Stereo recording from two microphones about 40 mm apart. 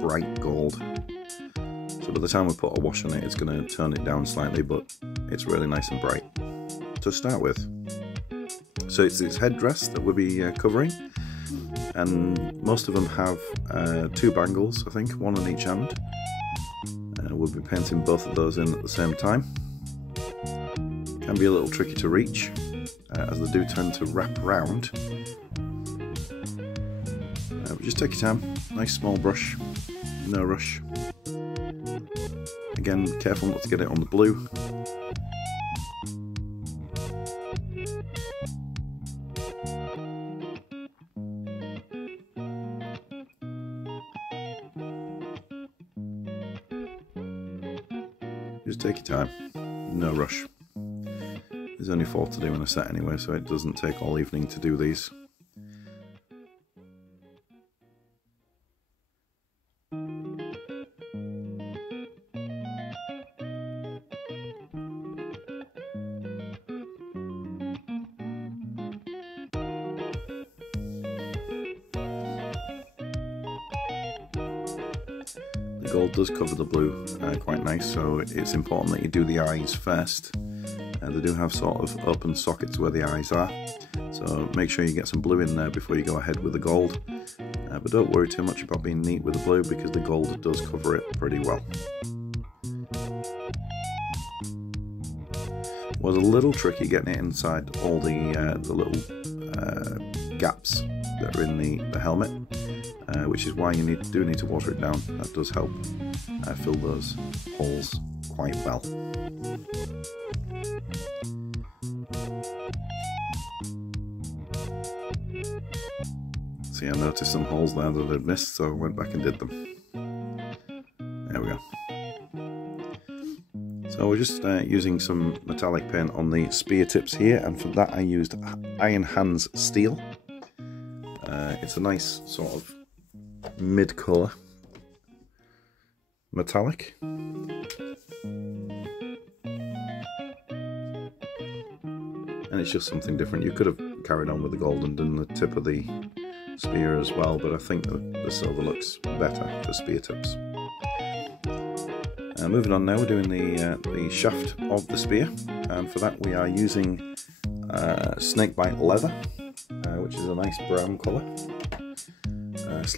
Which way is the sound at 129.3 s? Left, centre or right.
Centre.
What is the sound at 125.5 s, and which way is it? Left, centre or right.
Speech, left.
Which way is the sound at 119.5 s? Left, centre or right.
Centre.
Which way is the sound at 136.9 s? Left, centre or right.
Centre.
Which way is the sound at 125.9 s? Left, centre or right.
Left.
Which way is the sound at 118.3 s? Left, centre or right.
Left.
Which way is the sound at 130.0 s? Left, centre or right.
Centre.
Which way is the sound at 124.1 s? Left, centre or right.
Left.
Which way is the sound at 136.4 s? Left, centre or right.
Left.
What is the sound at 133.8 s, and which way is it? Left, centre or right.
Speech, left.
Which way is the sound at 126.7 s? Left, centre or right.
Centre.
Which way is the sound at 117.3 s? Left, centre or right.
Centre.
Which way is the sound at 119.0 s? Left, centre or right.
Centre.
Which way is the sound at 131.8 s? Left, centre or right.
Left.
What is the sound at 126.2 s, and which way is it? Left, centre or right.
Speech, centre.